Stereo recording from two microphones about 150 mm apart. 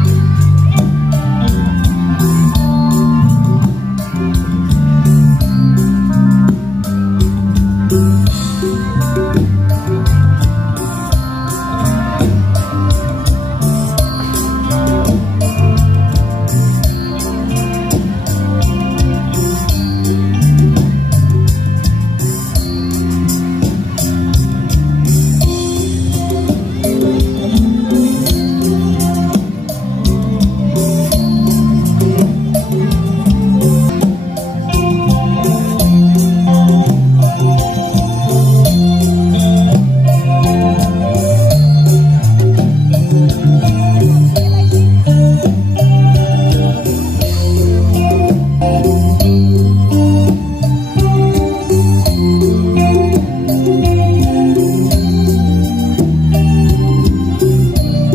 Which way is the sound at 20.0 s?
65° right (ahead or behind).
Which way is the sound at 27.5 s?
50° right (ahead or behind).